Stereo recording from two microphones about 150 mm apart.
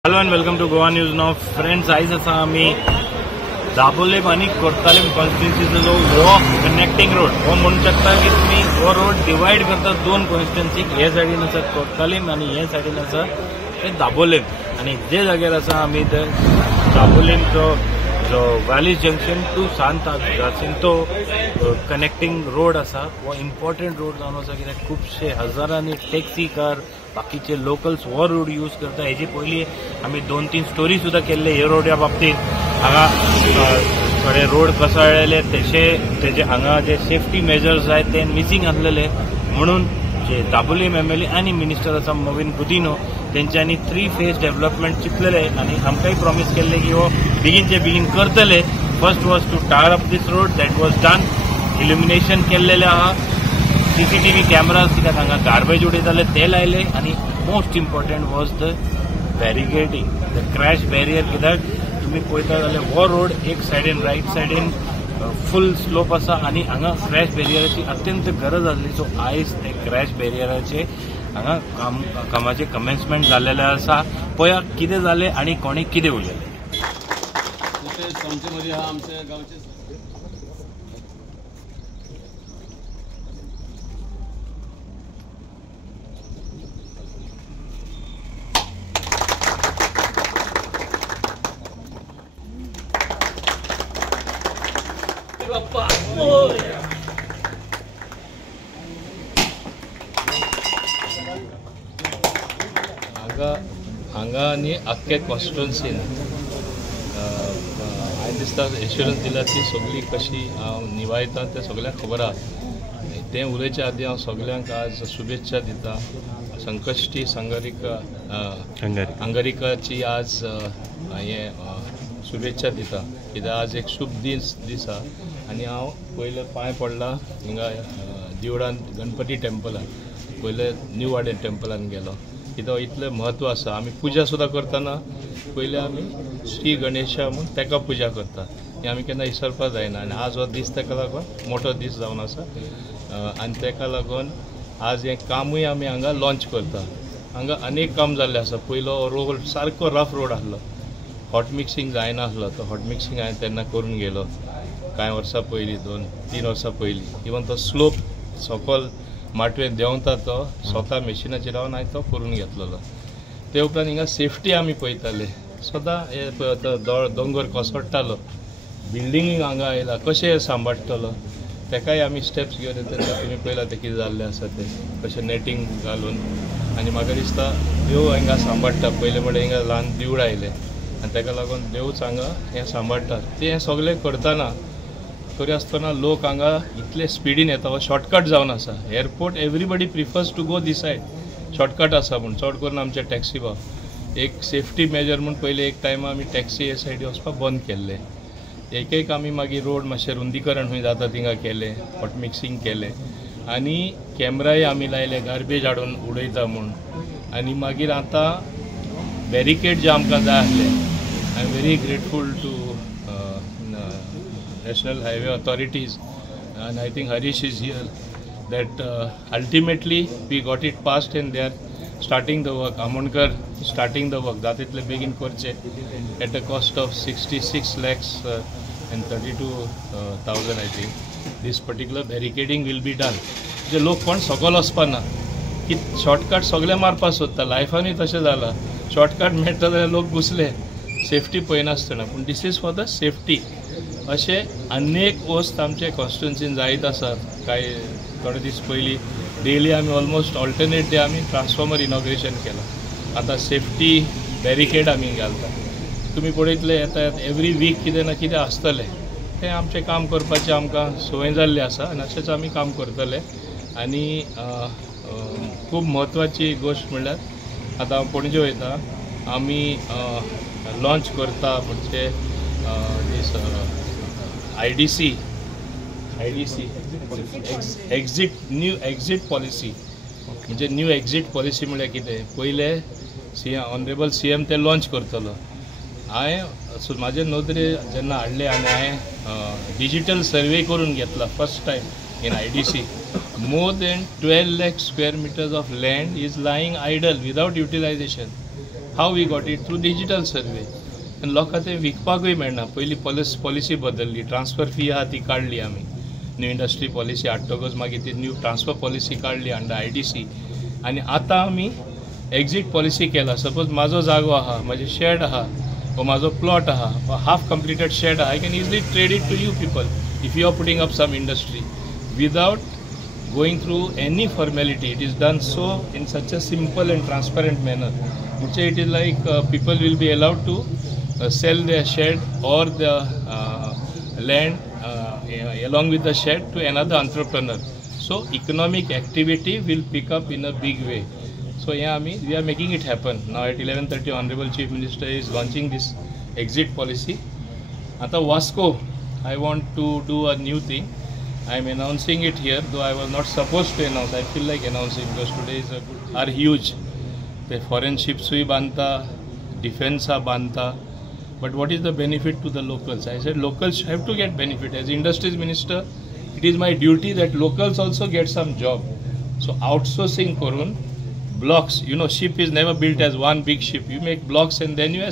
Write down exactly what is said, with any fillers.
Hello end welcome to Goa news now friends. आयज आसा आमी दाबोलेम आनी कोर्तालेम कॉन्स्टिट्युन्सीचो हो कनेक्टिंग रोड हो म्हणू शकता की तुम्ही हो रोड डिवाइड करता दोन कॉन्स्टिट्युन्सीक. हे सायडीन आसा कोर्तालेम आणि हे सायडीन आसा ते दाबोलेम. आणि जे जाग्यार आसा आमी ते दाबोलेमचो जो व्हॅली जंक्शन टू सांत जासिंतो कनेक्टिंग रोड आसा हो इम्पॉर्टंट रोड जावन आसा कित्याक खुबशे हजारांनी टॅक्सी कार बाकीचे लोकल्स हो रोड यूज करता. हेजी पयली आमी दोन तीन स्टोरी सुद्धा केल्ले हे रोडा बाबतीत. हांगा थोडे रोड कोसळ्ळेले तशे तेजे हांगा जे सेफ्टी मेजर्स आहेत ते मिसिंग आसलेले म्हणून जे दाबोलेम एम एल ए आणि मिनिस्टर आसा मोविन गुदिनो तेंच्यांनी थ्री फेज डेव्हलपमेंट चिंतलेले आणि आमकांय प्रॉमिस केल्ले की हो बेगीनचे बेगीन करतले. First was to tyre up this road. That was done. इल्युमिनेशन केल्लेले आहा. सीसीटीव्ही कॅमेराज कित्याक हांगा गार्बेज उडयताले ते लायले. आणि most important was the barricading the crash barrier. कित्याक तुम्ही पळयता जाल्यार हो रोड एक सायडीन रायट सायडीन फुल स्लोप आसा आणि हांगा क्रॅश बॅरियराची अत्यंत गरज आसली. सो आयज ते क्रॅश बॅरियराचे हांगा काम कामाचे कमेन्समेंट जाल्लेले आसा. पळया कितें जालें आणि कोणी कितें उलयलें. आमचे मदीं आमचे गांवचे बाप्पा हांगा हांगा आनी आख्खे कॉन्स्टिट्युन्सीन हांवें दिसता एश्युरन्स दिला ती सगळी कशी हांव निभायता ते सगळ्यांक खबर आसा. तें उलयच्या आदीं हांव सगळ्यांक आज शुभेच्छा दिता. संकश्टी संगारिका अंगारिकाची आज हें शुभेच्छा दिता कित्याक आज एक शुभ दीस दीस आसा. आनी हांव पयले पांय पडला हिंगा देवळान गणपती टेम्पलान पयले न्यू वाडेन टेम्पलान गेलो कित्याक इतलें म्हत्व आसा. आमी पुजा सुद्दां करतना पयले आमी श्री गणेशा म्हूण तेका पुजा करता. ही आमी केन्ना विसरपाक जायना. आनी आज हो दीस तेका लागून मोठो दीस जावन आसा. आनी तेका लागून आज हें कामूय आमी हांगा लॉन्च करता. हांगा अनेक काम जाल्लें आसा. पयलो रोड सारको रफ रोड आसलो. हॉट मिक्सिंग जायना आसलो. तो हॉट मिक्सिंग हांवें तेन्ना करून गेलो कांय वर्सां पयलीं दोन तीन वर्सां पयलीं. इवन तो स्लोप सकयल माटवेन देंवता तो स्वता मशिनाचेर रावन हांवें तो करून घेतलेलो. ते उपरांत हिंगा सेफ्टी आमी पळयताले. सदां हे दोंगर कोसळटालो बिल्डिंग हांगा आयला कशें सांबाळटलो तेकाय आमी स्टेप्स घेवन येता. तुमी पळयलां तें कितें जाल्लें आसा तें कशें नेटींग घालून. आनी म्हाका दिसता देव हिंगा सांबाळटा. पयले म्हणल्यार हिंगा ल्हान देवूळ आयलें आनी तेका लागून देवूच हांगा हें सांबाळटा. तें सगळें करतना तरी आसतना लोक हांगा इतले स्पिडीन येता. हो शॉर्टकट जावन आसा. Airport everybody prefers to go this said. Shortcut आसा म्हूण चड करून आमचे टॅक्सी भाव एक सेफ्टी मेजर म्हूण पयले एक टायमा आमी टॅक्सी हे सायडी वचपाक बंद केल्ले. एक एक आमी मागीर रोड मातशें रुंदीकरण खंय जाता थिंगा केलें, हॉट मिक्सिंग केलें आनी कॅमेराय आमी लायले गार्बेज हाडून उडयता म्हूण. आनी मागीर आतां बॅरिकेड जे आमकां जाय आसले, I am very grateful to national highway authorities and I think Harish is here, that uh, ultimately we got it passed and they are starting the work. Amonkar starting the work. Datitले begin korche at a cost of sixty-six lakhs uh, and thirty-two thousand I think. This particular barricading will be done. जे लोक कोण सकल वचपाना की shortcut सगळे मारपा सोदता, लायफानूय तशें जालां. शॉर्टकट मेळटा जाल्यार लोक घुसले सेफ्टी पळयनासतना, पूण दिस इज फॉर द सेफ्टी. अशे अनेक वस्त आमचे कॉन्स्टिट्युएन्सीन जायत आसात. कांय थोडे दीस पयलीं डेली आमी ऑलमोस्ट ऑल्टरनेट डे आमी ट्रान्सफॉर्मर इनॉग्रेशन केलां. आतां सेफ्टी बॅरिकेड आमी घालता. तुमी पळयतले येता एवरी वीक कितें ना कितें आसतलें. तें आमचें काम करपाचें आमकां संवय जाल्ली आसा आनी अशेंच आमी काम करतले. आनी खूब म्हत्वाची गोश्ट म्हणल्यार आतां हांव पणजे वयता, आमी लॉन्च करता म्हणजे दीस I D C I D C exit new exit policy. म्हणजे न्यू एक्झीट पॉलिसी म्हळ्यार कितें, पयले सी ऑनरेबल सी एम ते लॉन्च करतलो. हांवें म्हाजे नोदरे जेन्ना हाडले आनी हांवें डिजिटल सर्वे करून घेतला first time in I D C. More than twelve lakh square metres of land is lying idle without utilisation. How we got it through digital survey. आनी लोकां तें विकपाकूय मेळना. पयलीं पॉलिस पॉलिसी बदलली, ट्रान्सफर फी आहा ती काडली आमी. न्यू इंडस्ट्री पॉलिसी हाडटकच मागीर ती न्यू ट्रान्सफर पॉलिसी काडली अंडर आय डी सी. आनी आतां आमी एक्झीट पॉलिसी केला. सपोज म्हाजो जागो आहा, म्हाजें शेड आहा, वा म्हाजो प्लॉट आहा, वा हाफ कंप्लिटेड शेड आहा, I can easily trade it to you people if you R putting up some industry without going through any formality. It is done so in such a simple end transparent manner. म्हणजे it is like people will be allowed to Uh, sell their shed or the uh, land uh, along with the shed to another entrepreneur. So economic activity will pick up in a big way. So yeah, I mean we are making it happen. Now at eleven thirty Honorable Chief Minister is launching this exit policy. Ata Wasco, I want to do a new thing. I am announcing it here, though I was not supposed to announce. I feel like announcing because today is a good, are huge. The foreign ships we banta, defense are banta. But what is the benefit to the locals? I said locals have to get benefit. As Industries Minister, it is my duty that locals also get some job. So outsourcing korun, blocks, you know, ship is never built as one big ship. You make blocks and then you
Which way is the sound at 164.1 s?
Centre (ahead or behind).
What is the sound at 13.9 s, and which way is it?
Speech, centre (ahead or behind).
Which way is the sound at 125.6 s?
5° left (ahead or behind).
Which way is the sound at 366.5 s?
Centre (ahead or behind).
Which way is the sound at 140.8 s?
Centre (ahead or behind).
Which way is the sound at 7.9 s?
35° right (ahead or behind).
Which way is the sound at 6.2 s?
Centre (ahead or behind).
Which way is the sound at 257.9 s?
5° left (ahead or behind).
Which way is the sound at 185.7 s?
Centre (ahead or behind).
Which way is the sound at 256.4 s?
5° left (ahead or behind).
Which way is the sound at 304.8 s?
Centre (ahead or behind).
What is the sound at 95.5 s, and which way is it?
Speech, 5° right (ahead or behind).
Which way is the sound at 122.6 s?
Centre (ahead or behind).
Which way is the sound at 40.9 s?
Centre (ahead or behind).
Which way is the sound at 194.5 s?
Centre (ahead or behind).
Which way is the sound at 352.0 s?
Centre (ahead or behind).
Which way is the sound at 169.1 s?
5° left (ahead or behind).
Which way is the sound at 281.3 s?
Centre (ahead or behind).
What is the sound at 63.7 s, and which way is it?
Speech, centre (ahead or behind).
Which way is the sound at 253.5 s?
5° right (ahead or behind).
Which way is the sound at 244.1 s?
Centre (ahead or behind).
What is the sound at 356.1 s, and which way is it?
A man's voice, 5° right (ahead or behind).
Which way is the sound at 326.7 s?
5° left (ahead or behind).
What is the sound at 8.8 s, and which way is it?
Speech, 10° left (ahead or behind).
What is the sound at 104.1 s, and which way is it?
Speech, centre (ahead or behind).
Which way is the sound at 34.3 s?
Centre (ahead or behind).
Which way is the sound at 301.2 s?
5° left (ahead or behind).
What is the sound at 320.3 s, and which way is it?
A man's voice, 5° left (ahead or behind).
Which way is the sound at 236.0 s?
Centre (ahead or behind).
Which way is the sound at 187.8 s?
Centre (ahead or behind).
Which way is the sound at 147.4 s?
5° left (ahead or behind).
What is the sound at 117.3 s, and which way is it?
A man's voice, 10° left (ahead or behind).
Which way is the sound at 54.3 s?
5° right (ahead or behind).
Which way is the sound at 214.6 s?
5° left (ahead or behind).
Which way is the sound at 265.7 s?
Centre (ahead or behind).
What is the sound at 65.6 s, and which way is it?
Speech, centre (ahead or behind).